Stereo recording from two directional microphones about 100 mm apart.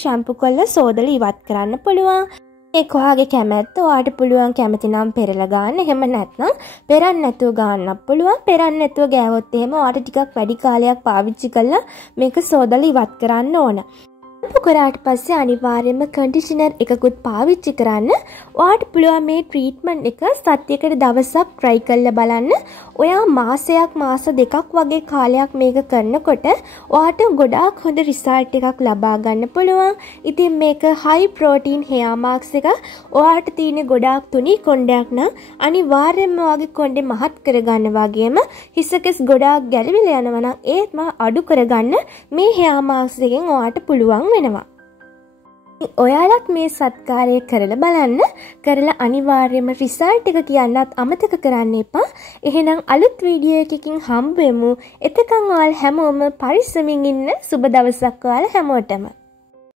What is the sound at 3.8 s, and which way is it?
Speech, 25° left (ahead or behind).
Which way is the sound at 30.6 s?
50° left (ahead or behind).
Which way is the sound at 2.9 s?
30° left (ahead or behind).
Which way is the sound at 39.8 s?
30° left (ahead or behind).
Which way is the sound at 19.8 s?
25° left (ahead or behind).